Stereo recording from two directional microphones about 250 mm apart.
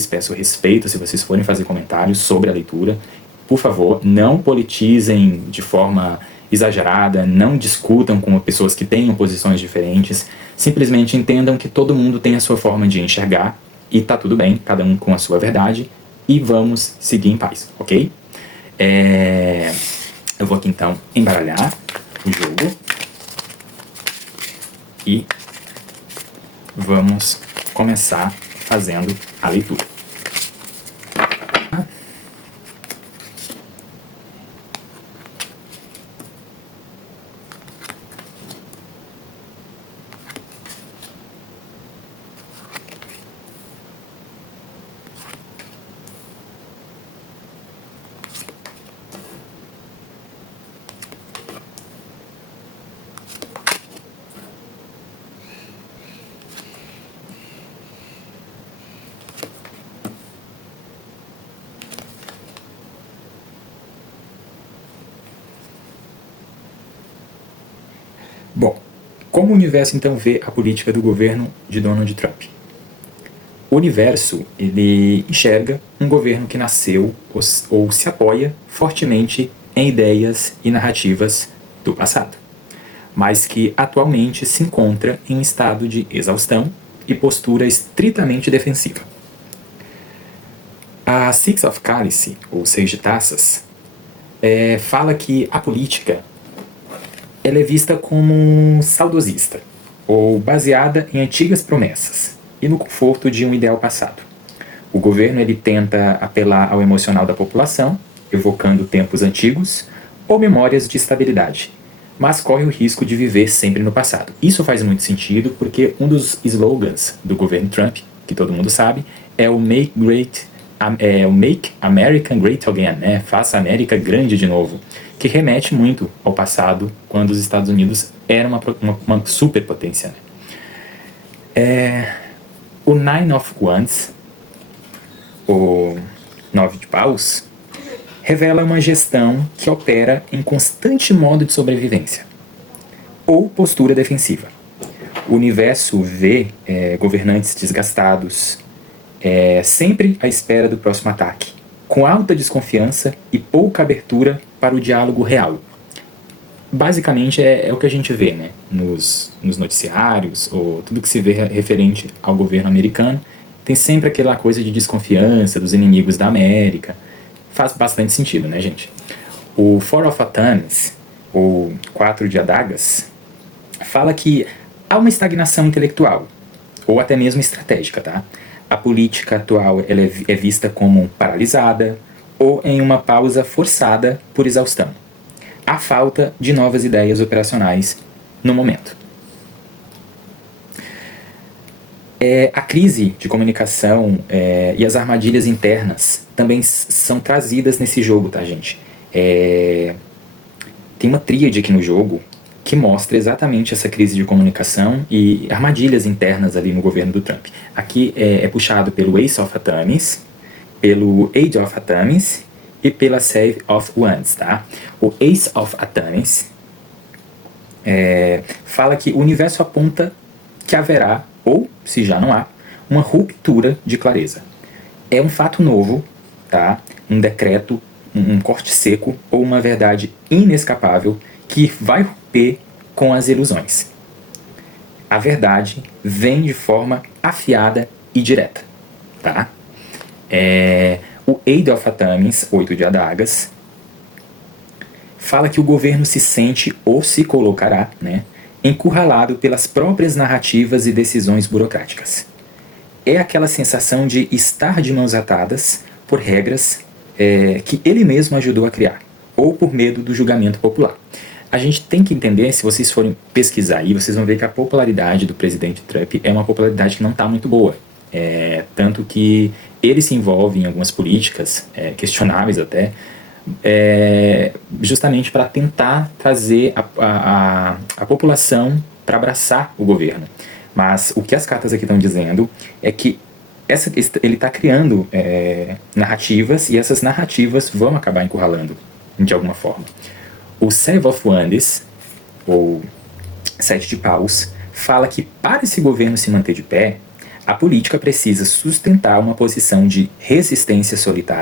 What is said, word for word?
peço respeito se vocês forem fazer comentários sobre a leitura. Por favor, não politizem de forma exagerada, não discutam com pessoas que tenham posições diferentes, simplesmente entendam que todo mundo tem a sua forma de enxergar e tá tudo bem, cada um com a sua verdade, e vamos seguir em paz, ok? É... Eu vou aqui então embaralhar o jogo e vamos começar fazendo a leitura. Bom, como o universo então vê a política do governo de Donald Trump? O universo, ele enxerga um governo que nasceu ou, ou se apoia fortemente em ideias e narrativas do passado, mas que atualmente se encontra em um estado de exaustão e postura estritamente defensiva. A Six of Cálice, ou Seis de Taças, é, fala que a política ela é vista como saudosista, ou baseada em antigas promessas e no conforto de um ideal passado. O governo ele tenta apelar ao emocional da população, evocando tempos antigos ou memórias de estabilidade, mas corre o risco de viver sempre no passado. Isso faz muito sentido porque um dos slogans do governo Trump, que todo mundo sabe, é o Make, Great, é o Make America Great Again, né? Faça a América grande de novo, que remete muito ao passado, quando os Estados Unidos eram uma, uma, uma superpotência. Né? É, o Nine of Wands, o Nove de Paus, revela uma gestão que opera em constante modo de sobrevivência, ou postura defensiva. O universo vê é, governantes desgastados, é, sempre à espera do próximo ataque, com alta desconfiança e pouca abertura para o diálogo real. basicamente é, é o que a gente vê, né, nos, nos noticiários, ou tudo que se vê referente ao governo americano, tem sempre aquela coisa de desconfiança dos inimigos da América. Faz bastante sentido, né, gente? O Four of Atoms, ou Quatro de Adagas, fala que há uma estagnação intelectual, ou até mesmo estratégica, tá? A política atual ela é, é vista como paralisada, ou em uma pausa forçada por exaustão. Há falta de novas ideias operacionais no momento. É, a crise de comunicação é, e as armadilhas internas também são trazidas nesse jogo, tá, gente? É, tem uma tríade aqui no jogo que mostra exatamente essa crise de comunicação e armadilhas internas ali no governo do Trump. Aqui é, é puxado pelo Ace of Atoms, pelo Age of Atoms e pela Save of Wands, tá? O Ace of Atoms é, fala que o universo aponta que haverá, ou, se já não há, uma ruptura de clareza. É um fato novo, tá? Um decreto, um, um corte seco, ou uma verdade inescapável que vai romper com as ilusões. A verdade vem de forma afiada e direta, tá? É, o Eight of Atoms, Oito de Adagas, fala que o governo se sente ou se colocará, né, encurralado pelas próprias narrativas e decisões burocráticas. É aquela sensação de estar de mãos atadas por regras é, que ele mesmo ajudou a criar, ou por medo do julgamento popular. A gente tem que entender, se vocês forem pesquisar aí, vocês vão ver que a popularidade do presidente Trump é uma popularidade que não está muito boa. É, tanto que ele se envolve em algumas políticas, é, questionáveis até, é, justamente para tentar trazer a, a, a população para abraçar o governo. Mas o que as cartas aqui estão dizendo é que essa, ele está criando é, narrativas, e essas narrativas vão acabar encurralando de alguma forma. O Save of Wands, ou Sete de Paus, fala que para esse governo se manter de pé, a política precisa sustentar uma posição de resistência solitária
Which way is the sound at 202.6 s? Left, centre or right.
Right.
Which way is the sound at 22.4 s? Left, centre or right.
Centre.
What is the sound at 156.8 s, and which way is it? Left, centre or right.
Speech, right.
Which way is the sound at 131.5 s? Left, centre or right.
Right.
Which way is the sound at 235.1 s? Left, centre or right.
Right.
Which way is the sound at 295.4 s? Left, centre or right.
Right.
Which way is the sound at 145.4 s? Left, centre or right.
Right.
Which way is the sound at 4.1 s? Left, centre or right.
Right.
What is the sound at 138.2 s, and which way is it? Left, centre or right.
Speech, right.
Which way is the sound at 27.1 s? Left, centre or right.
Right.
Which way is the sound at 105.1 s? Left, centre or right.
Right.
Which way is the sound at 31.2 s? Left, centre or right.
Centre.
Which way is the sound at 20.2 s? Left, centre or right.
Right.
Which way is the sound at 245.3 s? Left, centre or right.
Right.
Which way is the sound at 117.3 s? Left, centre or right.
Right.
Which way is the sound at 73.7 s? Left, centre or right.
Right.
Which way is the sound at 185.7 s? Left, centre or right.
Right.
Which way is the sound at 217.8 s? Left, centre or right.
Right.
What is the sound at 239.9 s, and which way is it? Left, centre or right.
Speech, right.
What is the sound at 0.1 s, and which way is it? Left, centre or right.
Speech, right.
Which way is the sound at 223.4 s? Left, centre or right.
Right.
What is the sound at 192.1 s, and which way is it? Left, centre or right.
Speech, right.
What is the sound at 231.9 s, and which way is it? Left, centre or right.
Speech, right.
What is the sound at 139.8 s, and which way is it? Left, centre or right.
Speech, right.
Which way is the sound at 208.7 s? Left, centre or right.
Right.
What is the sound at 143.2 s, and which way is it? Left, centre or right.
Speech, right.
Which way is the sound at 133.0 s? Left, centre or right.
Right.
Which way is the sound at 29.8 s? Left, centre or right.
Centre.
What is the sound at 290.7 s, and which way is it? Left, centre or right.
Speech, right.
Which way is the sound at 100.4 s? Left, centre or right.
Right.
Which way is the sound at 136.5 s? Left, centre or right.
Right.